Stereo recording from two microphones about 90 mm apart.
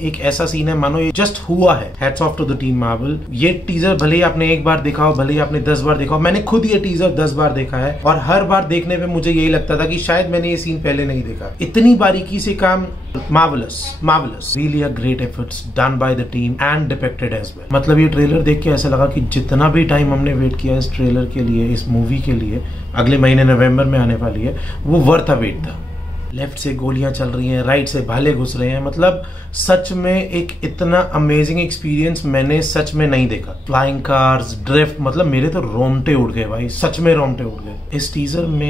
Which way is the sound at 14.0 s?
20° left (ahead or behind).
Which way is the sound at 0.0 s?
15° left (ahead or behind).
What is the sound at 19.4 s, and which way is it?
Speech, 15° left (ahead or behind).